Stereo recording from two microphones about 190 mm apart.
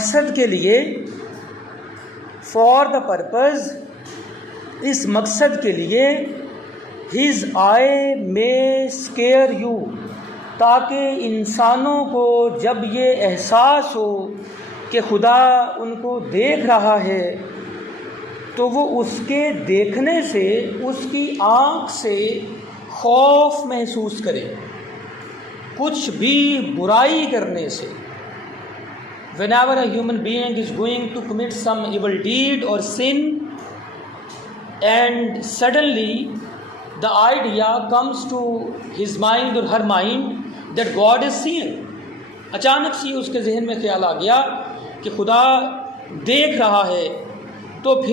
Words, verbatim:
मकसद के लिए, फॉर द पर्पज़, इस मकसद के लिए, his I may square you, ताकि इंसानों को जब ये एहसास हो कि खुदा उनको देख रहा है तो वो उसके देखने से, उसकी आँख से खौफ महसूस करें, कुछ भी बुराई करने से। Whenever a human being is going to commit some evil deed or sin, and suddenly the idea comes to his mind or her mind that God is seeing, अचानक से उसके जहन में ख्याल आ गया कि खुदा देख रहा है, तो फिर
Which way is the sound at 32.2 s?
25° left (ahead or behind).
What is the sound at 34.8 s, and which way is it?
A man's voice, 30° left (ahead or behind).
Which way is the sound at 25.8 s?
25° left (ahead or behind).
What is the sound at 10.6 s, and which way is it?
Speech, 10° left (ahead or behind).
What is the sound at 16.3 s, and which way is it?
A man's voice, 10° left (ahead or behind).